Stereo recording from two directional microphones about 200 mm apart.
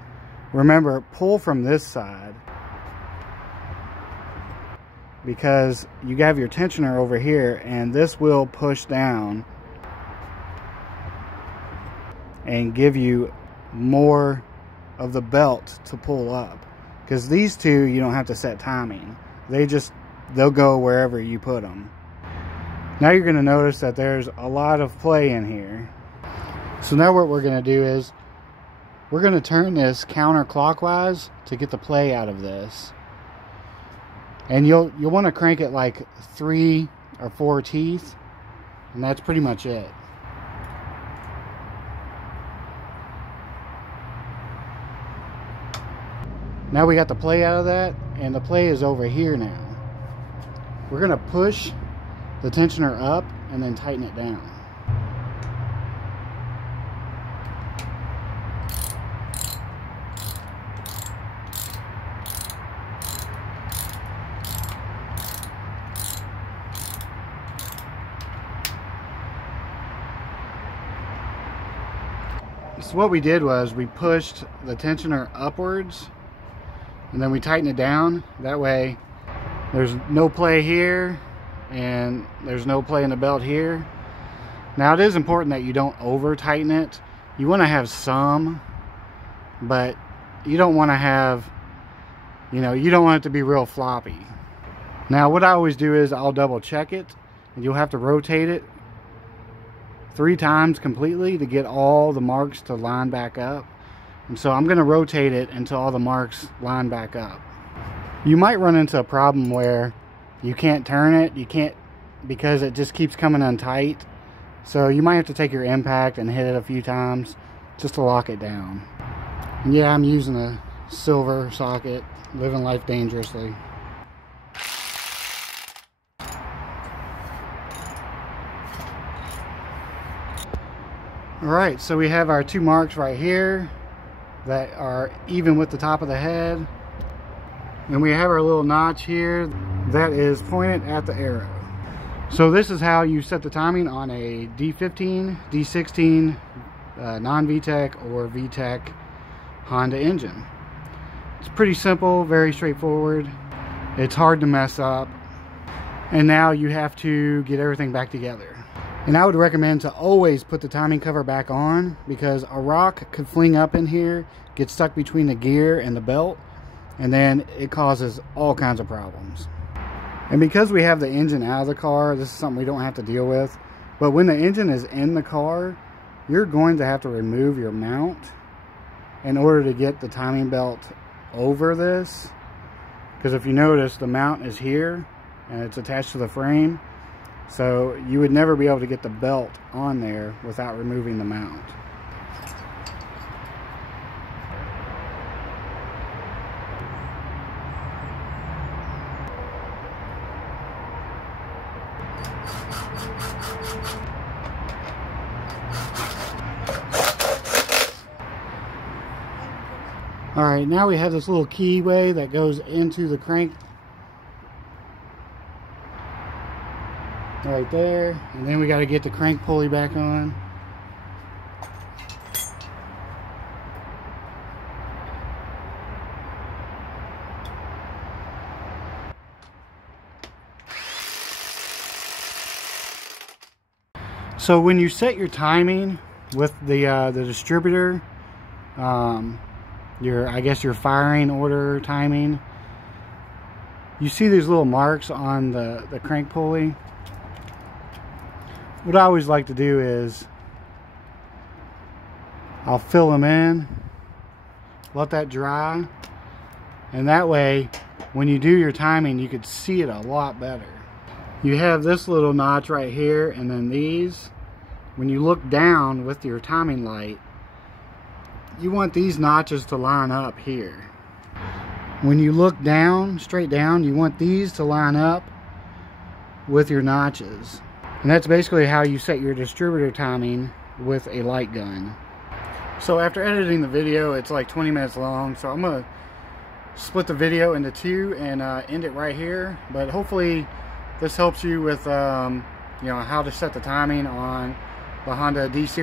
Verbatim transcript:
Remember, pull from this side, because you have your tensioner over here and this will push down and give you more of the belt to pull up. Because these two, you don't have to set timing. They just, they'll go wherever you put them. Now you're going to notice that there's a lot of play in here. So now what we're going to do is we're going to turn this counterclockwise to get the play out of this. And you'll you'll want to crank it like three or four teeth, and that's pretty much it. Now we got the play out of that, and the play is over here now. We're going to push the tensioner up and then tighten it down. So what we did was we pushed the tensioner upwards and then we tightened it down. That way there's no play here and there's no play in the belt here. Now it is important that you don't over tighten it. You want to have some, but you don't want to have, you know, you don't want it to be real floppy. Now what I always do is I'll double check it, and you'll have to rotate it three times completely to get all the marks to line back up. And so I'm going to rotate it until all the marks line back up. You might run into a problem where you can't turn it, you can't, because it just keeps coming untight. So you might have to take your impact and hit it a few times just to lock it down. And yeah, I'm using a silver socket, living life dangerously. Alright, so we have our two marks right here that are even with the top of the head. And we have our little notch here that is pointed at the arrow. So this is how you set the timing on a D fifteen, D sixteen, uh, non-V TEC or V TEC Honda engine. It's pretty simple, very straightforward. It's hard to mess up. And now you have to get everything back together. And I would recommend to always put the timing cover back on, because a rock could fling up in here, get stuck between the gear and the belt, and then it causes all kinds of problems. And because we have the engine out of the car, this is something we don't have to deal with. But when the engine is in the car, you're going to have to remove your mount in order to get the timing belt over this. Because if you notice, the mount is here and it's attached to the frame. So you would never be able to get the belt on there without removing the mount. Alright, now we have this little keyway that goes into the crank right there, and then we got to get the crank pulley back on. So when you set your timing with the uh, the distributor, um, your I guess your firing order timing, you see these little marks on the the crank pulley. What I always like to do is I'll fill them in, let that dry, and that way when you do your timing you could see it a lot better. You have this little notch right here, and then these. When you look down with your timing light, you want these notches to line up here. When you look down, straight down, you want these to line up with your notches. And that's basically how you set your distributor timing with a light gun. So after editing the video, it's like twenty minutes long, so I'm going to split the video into two and uh, end it right here. But hopefully this helps you with um, you know, how to set the timing on the Honda D series.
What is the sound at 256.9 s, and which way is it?
Speech, 5° left (ahead or behind).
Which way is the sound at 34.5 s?
20° right (ahead or behind).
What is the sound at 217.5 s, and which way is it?
Speech, 25° right (ahead or behind).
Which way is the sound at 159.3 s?
20° left (ahead or behind).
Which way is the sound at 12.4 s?
10° left (ahead or behind).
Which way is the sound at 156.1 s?
5° left (ahead or behind).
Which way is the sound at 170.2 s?
10° left (ahead or behind).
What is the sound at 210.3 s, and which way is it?
Speech, 20° right (ahead or behind).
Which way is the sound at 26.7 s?
15° right (ahead or behind).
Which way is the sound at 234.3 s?
Centre (ahead or behind).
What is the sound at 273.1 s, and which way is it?
Speech, centre (ahead or behind).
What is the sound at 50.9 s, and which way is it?
Speech, 20° right (ahead or behind).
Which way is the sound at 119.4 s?
25° right (ahead or behind).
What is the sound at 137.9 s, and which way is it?
Speech, 5° left (ahead or behind).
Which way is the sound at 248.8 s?
10° left (ahead or behind).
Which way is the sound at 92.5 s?
5° right (ahead or behind).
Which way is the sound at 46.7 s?
25° right (ahead or behind).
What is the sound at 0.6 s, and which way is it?
Speech, 15° left (ahead or behind).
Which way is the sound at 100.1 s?
5° right (ahead or behind).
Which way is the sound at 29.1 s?
20° right (ahead or behind).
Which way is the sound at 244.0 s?
10° left (ahead or behind).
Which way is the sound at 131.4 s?
Centre (ahead or behind).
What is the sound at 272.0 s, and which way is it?
Speech, centre (ahead or behind).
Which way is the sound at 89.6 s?
5° right (ahead or behind).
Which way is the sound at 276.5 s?
Centre (ahead or behind).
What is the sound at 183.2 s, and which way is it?
Speech, 15° left (ahead or behind).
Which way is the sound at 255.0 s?
Centre (ahead or behind).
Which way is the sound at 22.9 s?
10° left (ahead or behind).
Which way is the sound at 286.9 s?
10° left (ahead or behind).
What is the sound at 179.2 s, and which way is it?
Speech, 15° left (ahead or behind).